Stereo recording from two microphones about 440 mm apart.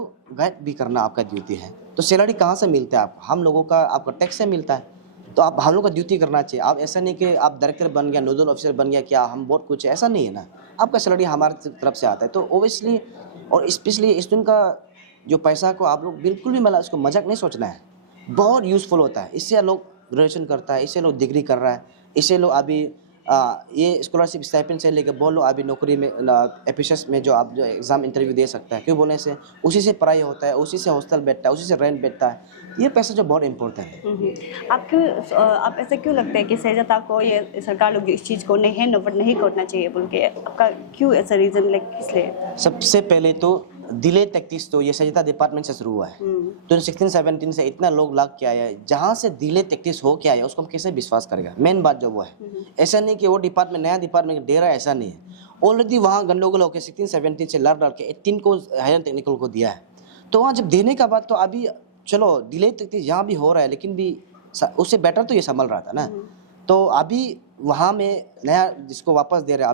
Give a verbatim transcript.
Guide भी करना आपका ड्यूटी है। तो सैलरी कहाँ से मिलता है? आप हम लोगों का आपका टैक्स से मिलता है, तो आप हम लोग का ड्यूटी करना चाहिए। आप ऐसा नहीं कि आप डायरेक्टर बन गया, नोडल ऑफिसर बन गया, क्या हम बहुत कुछ, ऐसा नहीं है ना। आपका सैलरी हमारे तरफ से आता है, तो ओबियसली और स्पेशली स्टूडेंट का जो पैसा को आप लोग बिल्कुल भी मतलब उसको मजाक नहीं सोचना है, बहुत यूज़फुल होता है। इससे लोग ग्रेजुएशन करता है, इससे लोग डिग्री कर रहा है, इससे लोग अभी आ, ये स्कॉलरशिप स्टाइपेंड से लेकर बहुत लोग अभी नौकरी में एफिशिएंस में जो आप जो एग्ज़ाम इंटरव्यू दे सकता है। क्यों बोलने से उसी से पढ़ाई होता है, उसी से हॉस्टल बैठता है, उसी से रेंट बैठता है। ये पैसा जो बहुत इंपॉर्टेंट है। आपको आप ऐसा क्यों लगता है कि सहजादा को ये सरकार लोग इस चीज़ को नहीं हैंड ओवर नहीं करना चाहिए बोल के, आपका क्यों ऐसा रीज़न लाइक इसलिए? सबसे पहले तो डिले टैक्टिक्स तो ये सहजादा डिपार्टमेंट से शुरू हुआ है। तो सिक्सटीन सेवनटीन से इतना लोग लाग के आया है, जहाँ से डिले टैक्टिक्स हो के आया उसको हम कैसे विश्वास करेगा? मेन बात जो वो है, ऐसा नहीं कि वो डिपार्टमेंट नया डिपार्टमेंट दे रहा है, ऐसा नहीं है। ऑलरेडी वहाँ गंडोगल होकर सिक्सटीन सेवनटीन से लड़ डाल के एट्टीन को हायर टेक्निकल को दिया है। तो वहाँ जब देने का बाद तो अभी चलो डिले टैक्टिक्स यहाँ भी हो रहा है, लेकिन भी उससे बेटर तो ये संभल रहा था ना। तो अभी वहाँ में नया जिसको वापस दे रहे हैं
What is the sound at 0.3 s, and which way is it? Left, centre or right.
Speech, right.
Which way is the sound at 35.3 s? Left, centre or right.
Left.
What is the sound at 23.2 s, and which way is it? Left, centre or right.
Speech, right.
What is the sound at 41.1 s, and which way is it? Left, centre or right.
A woman's voice, left.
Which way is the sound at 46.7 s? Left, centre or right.
Right.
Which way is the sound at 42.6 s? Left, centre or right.
Right.